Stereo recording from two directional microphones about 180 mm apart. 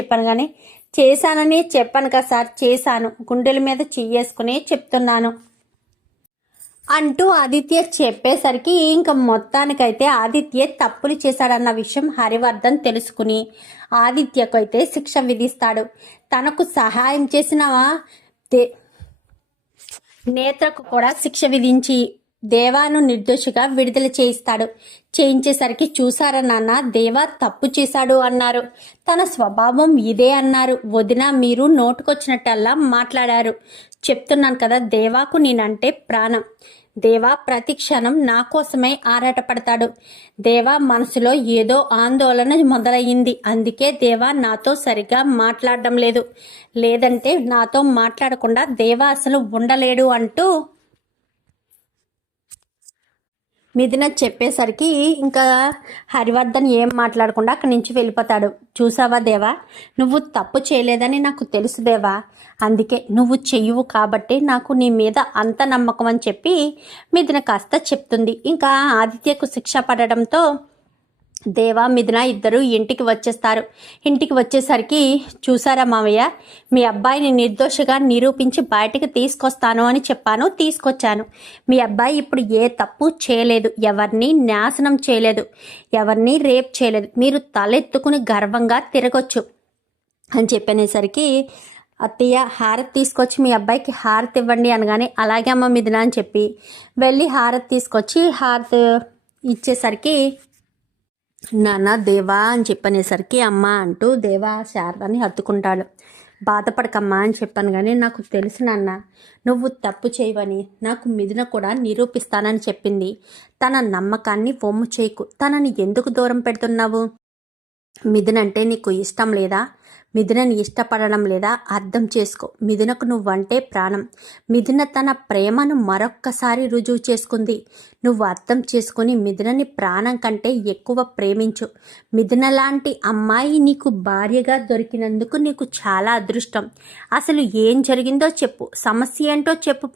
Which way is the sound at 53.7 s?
30° right (ahead or behind).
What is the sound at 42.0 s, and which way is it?
A woman's voice, 75° left (ahead or behind).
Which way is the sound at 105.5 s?
Centre (ahead or behind).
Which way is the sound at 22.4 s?
20° left (ahead or behind).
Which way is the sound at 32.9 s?
85° left.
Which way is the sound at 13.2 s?
25° left (ahead or behind).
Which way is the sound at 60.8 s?
40° right (ahead or behind).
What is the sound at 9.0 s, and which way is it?
Speech, 20° left (ahead or behind).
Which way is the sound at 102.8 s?
45° right (ahead or behind).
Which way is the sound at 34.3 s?
65° left (ahead or behind).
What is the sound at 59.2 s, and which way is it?
A woman's voice, 30° right (ahead or behind).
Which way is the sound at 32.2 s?
70° left (ahead or behind).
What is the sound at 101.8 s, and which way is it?
A woman's voice, 20° right (ahead or behind).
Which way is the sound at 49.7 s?
15° left (ahead or behind).